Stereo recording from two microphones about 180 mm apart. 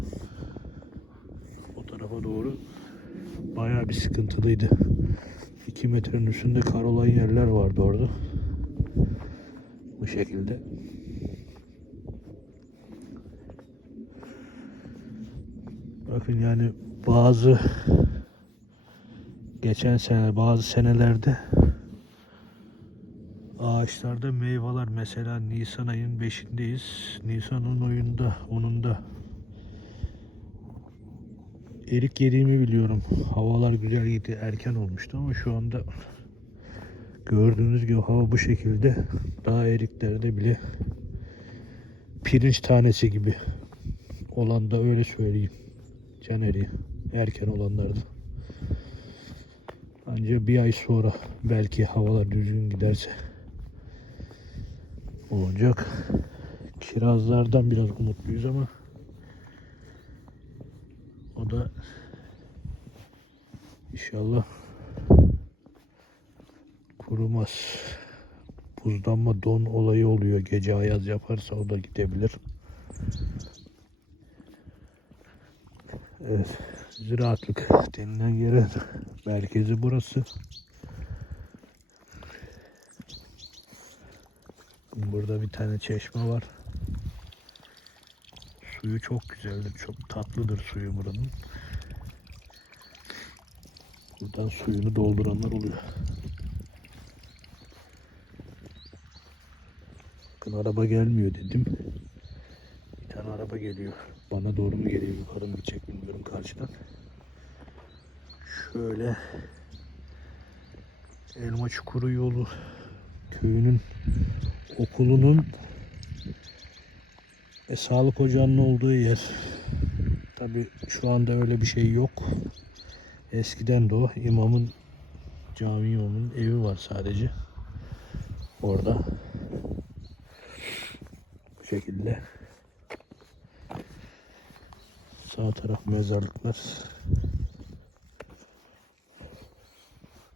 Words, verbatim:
O tarafa doğru bayağı bir sıkıntılıydı. iki metrenin üstünde kar olan yerler vardı orada. Bu şekilde. Bakın yani bazı geçen sene bazı senelerde ağaçlarda meyveler, mesela Nisan ayının beşindeyiz. Nisan'ın oyunda, onunda erik yediğimi biliyorum. Havalar güzel gitti, erken olmuştu ama şu anda gördüğünüz gibi hava bu şekilde. Daha eriklerde bile pirinç tanesi gibi olan da, öyle söyleyeyim. Can eriği erken olanlarda. Ancak bir ay sonra belki havalar düzgün giderse olacak. Kirazlardan biraz umutluyuz ama o da inşallah kurumaz. Buzlanma, don olayı oluyor. Gece ayaz yaparsa o da gidebilir. Evet, ziraatlık denilen yerin merkezi burası. Burada bir tane çeşme var. Suyu çok güzeldir, çok tatlıdır suyu buranın. Buradan suyunu dolduranlar oluyor. Bakın araba gelmiyor dedim. Bir tane araba geliyor. Bana doğru mu geliyor, yukarı mı gidecek bilmiyorum, karşıdan. Şöyle Elma Çukuru yolu köyünün okulunun ve sağlık ocağının olduğu yer. Tabi şu anda öyle bir şey yok. Eskiden de o imamın, cami imamın evi var sadece orada. Bu şekilde. Sağ taraf mezarlıklar.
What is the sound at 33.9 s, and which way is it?
Speech, 15° left (ahead or behind).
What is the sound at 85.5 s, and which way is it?
Speech, 15° left (ahead or behind).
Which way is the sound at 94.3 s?
35° right (ahead or behind).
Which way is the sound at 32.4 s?
30° right (ahead or behind).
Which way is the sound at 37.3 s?
40° right (ahead or behind).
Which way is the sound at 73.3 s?
20° right (ahead or behind).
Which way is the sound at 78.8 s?
25° right (ahead or behind).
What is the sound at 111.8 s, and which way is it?
Speech, 10° left (ahead or behind).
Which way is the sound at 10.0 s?
45° right (ahead or behind).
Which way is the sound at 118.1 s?
30° right (ahead or behind).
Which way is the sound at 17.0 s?
45° right (ahead or behind).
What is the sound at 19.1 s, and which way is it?
Speech, 45° right (ahead or behind).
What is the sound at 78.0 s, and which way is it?
Speech, 35° right (ahead or behind).